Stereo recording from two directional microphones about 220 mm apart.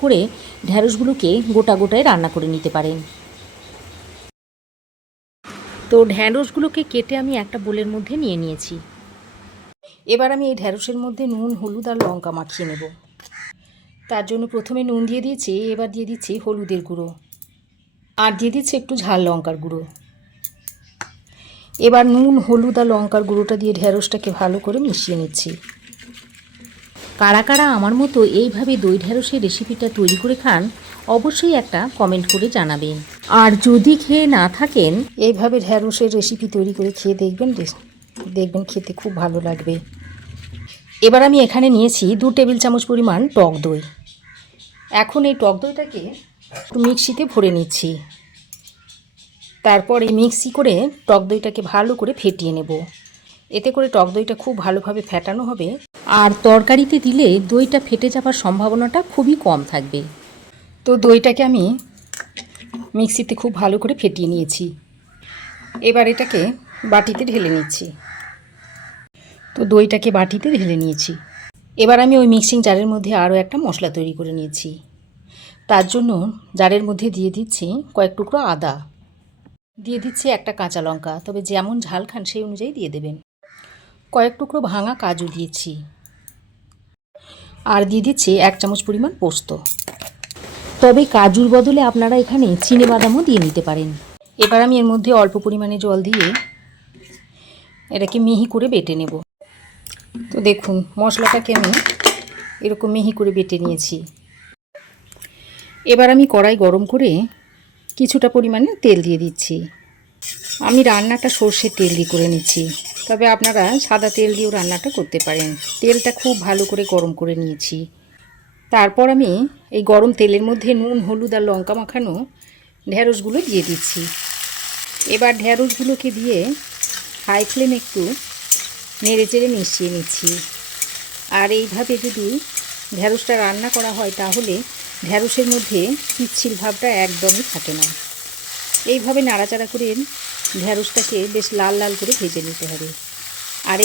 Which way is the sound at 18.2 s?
30° right (ahead or behind).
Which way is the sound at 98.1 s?
25° right (ahead or behind).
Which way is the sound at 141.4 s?
35° right (ahead or behind).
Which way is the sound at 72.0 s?
25° right (ahead or behind).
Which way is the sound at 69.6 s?
Centre (ahead or behind).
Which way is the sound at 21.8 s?
30° right (ahead or behind).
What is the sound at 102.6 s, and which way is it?
Speech, 35° right (ahead or behind).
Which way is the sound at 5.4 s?
Centre (ahead or behind).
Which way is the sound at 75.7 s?
25° right (ahead or behind).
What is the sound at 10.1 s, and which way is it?
A woman's voice, 30° right (ahead or behind).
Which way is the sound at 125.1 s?
40° right (ahead or behind).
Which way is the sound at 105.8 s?
40° right (ahead or behind).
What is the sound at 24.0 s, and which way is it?
Speech, 25° right (ahead or behind).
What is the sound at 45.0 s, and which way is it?
Speech, 30° right (ahead or behind).